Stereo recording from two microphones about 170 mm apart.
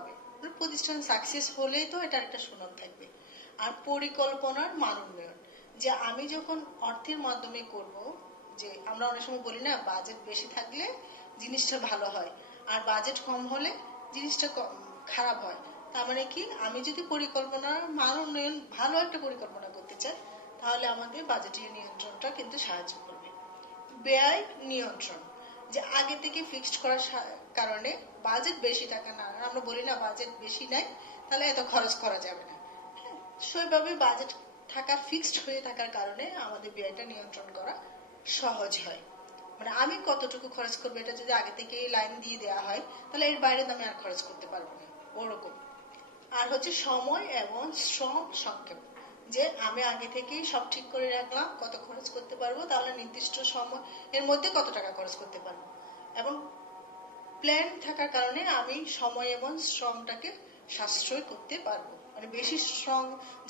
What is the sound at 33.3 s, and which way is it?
A woman's voice, 50° left (ahead or behind).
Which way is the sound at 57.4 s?
50° left (ahead or behind).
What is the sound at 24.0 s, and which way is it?
A woman's voice, 50° left (ahead or behind).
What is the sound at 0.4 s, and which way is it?
A woman's voice, 55° left (ahead or behind).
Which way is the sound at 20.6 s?
55° left (ahead or behind).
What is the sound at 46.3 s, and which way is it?
A woman's voice, 50° left (ahead or behind).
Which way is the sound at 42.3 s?
55° left (ahead or behind).